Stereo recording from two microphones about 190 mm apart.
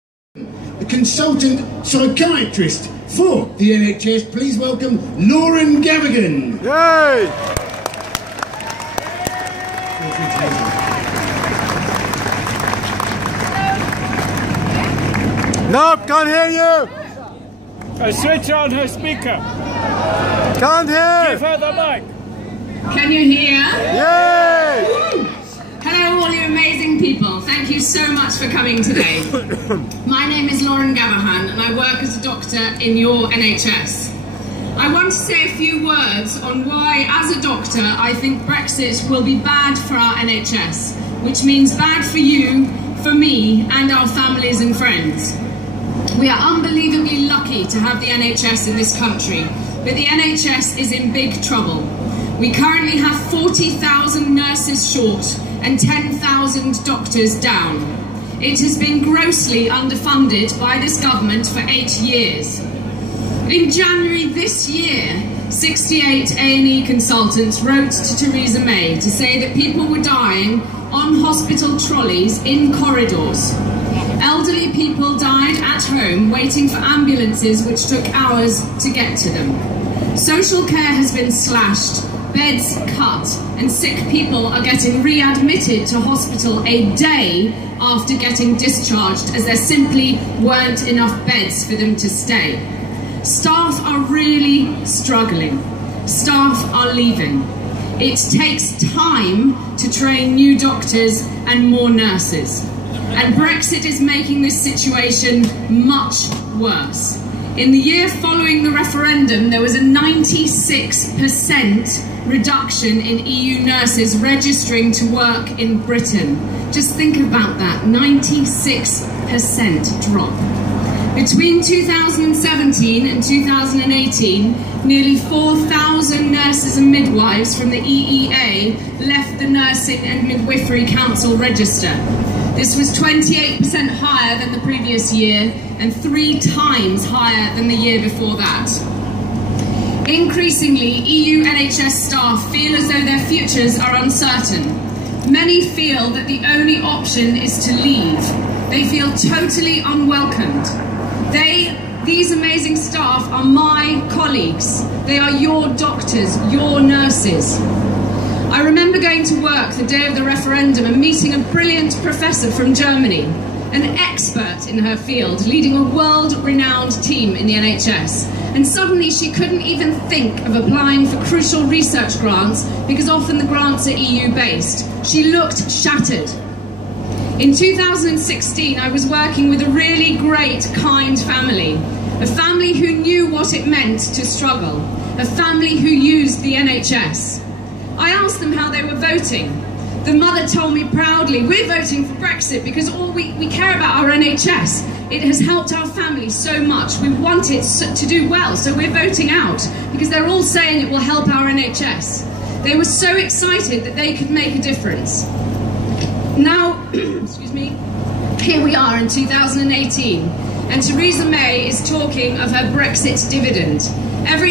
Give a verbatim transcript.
A consultant psychiatrist for the N H S. Please welcome Lauren Gavigan. Yay! No, can't hear you. I switch on her speaker. Can't hear. Give her the mic. Can you hear? Yay! Woo! Hello, all you amazing people. Thank you so much for coming today. My name is Lauren Gavigan, and I work as a doctor in your N H S. I want to say a few words on why, as a doctor, I think Brexit will be bad for our N H S, which means bad for you, for me, and our families and friends. We are unbelievably lucky to have the N H S in this country, but the N H S is in big trouble. We currently have forty thousand nurses short and ten thousand doctors down. It has been grossly underfunded by this government for eight years. In January this year, sixty-eight A and E consultants wrote to Theresa May to say that people were dying on hospital trolleys in corridors. Elderly people died at home waiting for ambulances which took hours to get to them. Social care has been slashed, beds cut, and sick people are getting readmitted to hospital a day after getting discharged as there simply weren't enough beds for them to stay. Staff are really struggling. Staff are leaving. It takes time to train new doctors and more nurses. And Brexit is making this situation much worse. In the year following the referendum, there was a ninety-six percent reduction in E U nurses registering to work in Britain. Just think about that, ninety-six percent drop. Between two thousand seventeen and two thousand eighteen, nearly four thousand nurses and midwives from the E E A left the Nursing and Midwifery Council register. This was twenty-eight percent higher than the previous year and three times higher than the year before that. Increasingly, E U N H S staff feel as though their futures are uncertain. Many feel that the only option is to leave. They feel totally unwelcomed. They, these amazing staff are my colleagues. They are your doctors, your nurses. I remember going to work the day of the referendum and meeting a brilliant professor from Germany, an expert in her field, leading a world-renowned team in the N H S. And suddenly she couldn't even think of applying for crucial research grants because often the grants are E U-based. She looked shattered. In two thousand sixteen, I was working with a really great, kind family, a family who knew what it meant to struggle, a family who used the N H S. I asked them how they were voting. The mother told me proudly, we're voting for Brexit because all we, we care about our N H S. It has helped our family so much. We want it to do well, so we're voting out because they're all saying it will help our N H S. They were so excited that they could make a difference. Now, excuse me, here we are in two thousand eighteen, and Theresa May is talking of her Brexit dividend. Every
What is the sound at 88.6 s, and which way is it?
A woman's voice, 55° left (ahead or behind).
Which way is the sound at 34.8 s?
55° left (ahead or behind).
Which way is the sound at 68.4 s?
55° left (ahead or behind).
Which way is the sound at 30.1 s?
55° left (ahead or behind).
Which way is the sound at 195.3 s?
55° left (ahead or behind).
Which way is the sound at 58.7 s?
55° left (ahead or behind).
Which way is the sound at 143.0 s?
55° left (ahead or behind).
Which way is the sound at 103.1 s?
55° left (ahead or behind).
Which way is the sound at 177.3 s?
50° left (ahead or behind).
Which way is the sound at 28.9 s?
15° left (ahead or behind).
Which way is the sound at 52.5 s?
50° left (ahead or behind).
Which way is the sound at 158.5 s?
50° left (ahead or behind).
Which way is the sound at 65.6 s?
50° left (ahead or behind).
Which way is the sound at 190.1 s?
55° left (ahead or behind).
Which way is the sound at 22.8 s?
55° left (ahead or behind).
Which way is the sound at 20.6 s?
15° left (ahead or behind).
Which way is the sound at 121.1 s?
50° left (ahead or behind).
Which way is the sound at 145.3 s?
55° left (ahead or behind).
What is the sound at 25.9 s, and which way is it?
Music, 50° left (ahead or behind).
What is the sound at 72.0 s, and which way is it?
A woman's voice, 55° left (ahead or behind).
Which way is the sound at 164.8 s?
55° left (ahead or behind).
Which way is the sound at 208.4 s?
55° left (ahead or behind).